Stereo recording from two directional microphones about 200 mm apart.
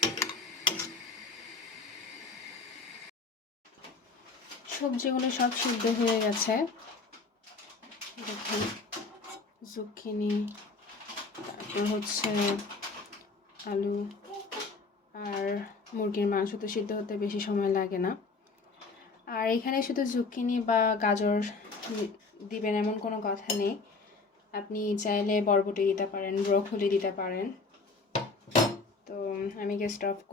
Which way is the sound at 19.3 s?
45° left (ahead or behind).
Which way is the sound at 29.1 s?
40° left (ahead or behind).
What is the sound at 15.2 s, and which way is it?
Speech, 50° left (ahead or behind).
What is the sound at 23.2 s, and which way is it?
A woman's voice, 45° left (ahead or behind).